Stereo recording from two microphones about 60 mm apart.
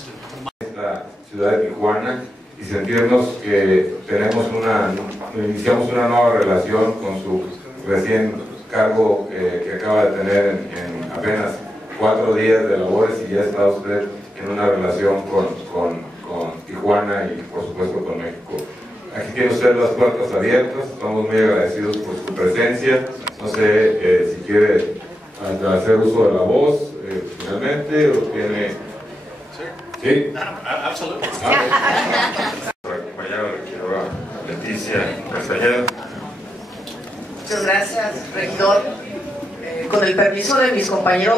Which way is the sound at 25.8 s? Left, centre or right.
Centre.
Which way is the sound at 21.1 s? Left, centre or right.
Centre.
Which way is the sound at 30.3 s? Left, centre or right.
Centre.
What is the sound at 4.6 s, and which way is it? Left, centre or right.
A man's voice, centre.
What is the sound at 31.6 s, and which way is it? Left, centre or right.
Speech, centre.